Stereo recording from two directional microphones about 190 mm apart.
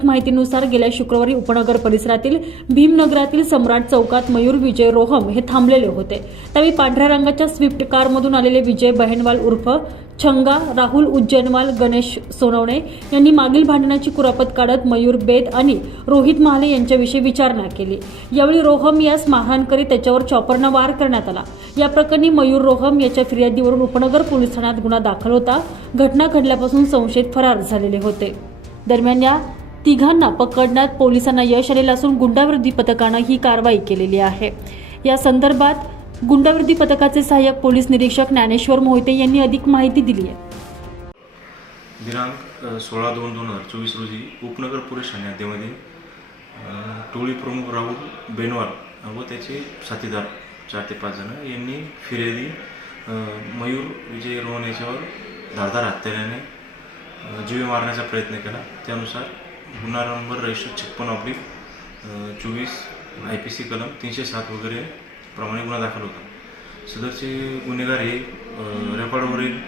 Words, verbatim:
माहितीनुसार गेल्या शुक्रवारी उपनगर परिसरातील भीमनगरातील सम्राट चौकात मयूर विजय रोहम हे थांबलेले होते. त्यावेळी पांढऱ्या रंगाच्या स्विफ्ट कारमधून आलेले विजय बहनवाल उर्फ छंगा, राहुल उज्जैनवाल, गणेश सोनवणे यांनी मागील भांडणाची कुरापत काढत मयूर बेद आणि रोहित महाले यांच्याविषयी विचारणा केली. यावेळी रोहम यास मारहाण करीत त्याच्यावर चॉपरनं वार करण्यात आला. या प्रकरणी मयूर रोहम याच्या फिर्यादीवरून उपनगर पोलीस ठाण्यात गुन्हा दाखल होता. घटना घडल्यापासून संशयित फरार झालेले होते. दरम्यान या तिघांना पकडण्यात पोलिसांना यश आलेलं असून गुंडाविरोधी पथकानं ही कारवाई केलेली आहे. या संदर्भात गुंडाविरोधी पथकाचे सहाय्यक पोलीस निरीक्षक ज्ञानेश्वर मोहिते यांनी अधिक माहिती दिली आहे. दिनांक सोळा दोन दोन हजार चोवीस रोजी उपनगर पोलीस ठाणे हद्दीमध्ये टोळी प्रमुख राहुल बेनवाल व त्याचे साथीदार चार ते पाच जण यांनी फिर्यादी मयूर विजय रोहन याच्यावर धारदार हत्याराने जीवे मारण्याचा प्रयत्न केला. त्यानुसार गुन्हा नंबर रजिस्टर छप्पन ऑब्लिक चोवीस आय पी सी कलम तीनशे सात वगैरे प्रमाणे गुन्हा दाखल होता. सदरचे गुन्हेगार हे रेकॉर्डवरील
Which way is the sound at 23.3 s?
30° right (ahead or behind).